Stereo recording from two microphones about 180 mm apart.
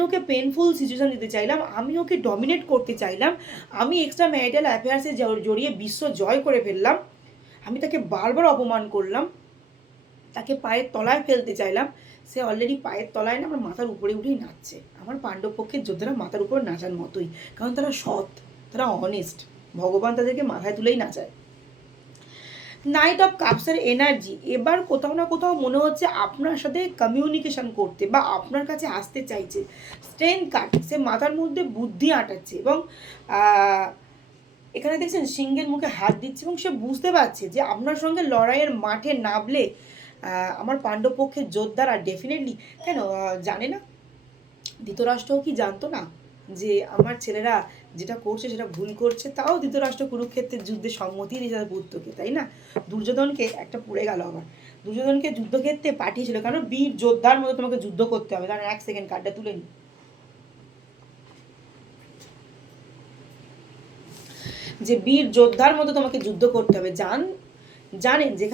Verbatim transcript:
ওকে painful situation দিতে চাইলাম, আমি ওকে ডমিনেট করতে চাইলাম, আমি এক্সট্রা ম্যারিটাল অ্যাফেয়ার্সে জড়িয়ে বিশ্ব জয় করে ফেললাম, আমি তাকে বারবার অপমান করলাম, তাকে পায়ের তলায় ফেলতে চাইলাম। সে অলরেডি পায়ের তলায় না আমার মাথার উপরে উঠেই নাচছে। আমার পাণ্ডব পক্ষের যোদ্ধারা মাথার উপর নাচার মতোই, কারণ তারা সৎ, তারা অনেস্ট, ভগবান তাদেরকে মাথায় তুলেই নাচায়। নাইট অফ কাপসের এনার্জি, এবার কোথাও না কোথাও মনে হচ্ছে আপনার সাথে কমিউনিকেশন করতে বা আপনার কাছে আসতে চাইছে। স্ট্রেংথ কার্ড, সে মাথার মধ্যে বুদ্ধি আটাচ্ছে এবং এখানে দেখছেন সিংহের মুখে হাত দিচ্ছে এবং সে বুঝতে পারছে যে আপনার সঙ্গে লড়াইয়ের মাঠে নামলে আমার পাণ্ডব পক্ষের যোদ্ধারা ডেফিনেটলি, কেন জানে না ধৃতরাষ্ট্রও কি জানতো না যে আমার ছেলেরা যেটা করছে সেটা ভুল করছে, তাও ধৃতরাষ্ট্র কুরুক্ষেত্রের যুদ্ধে সম্মতি দিয়েছে তার পুত্রকে, তাই না? দুর্যোধনকে একটা পড়ে গেল আবার, দুর্যোধনকে যুদ্ধক্ষেত্রে পাঠিয়েছিল, কারণ বীর যোদ্ধার মতো তোমাকে যুদ্ধ করতে হবে। কারণ এক সেকেন্ড কার্ডটা তুলে নি। যে বীর যোদ্ধার মতো তোমাকে যুদ্ধ করতে হবে, জান জানেন যে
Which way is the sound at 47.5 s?
35° right (ahead or behind).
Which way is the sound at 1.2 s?
5° left (ahead or behind).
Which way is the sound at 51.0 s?
15° left (ahead or behind).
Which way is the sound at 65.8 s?
65° right (ahead or behind).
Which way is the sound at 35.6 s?
10° left (ahead or behind).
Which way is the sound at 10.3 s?
10° left (ahead or behind).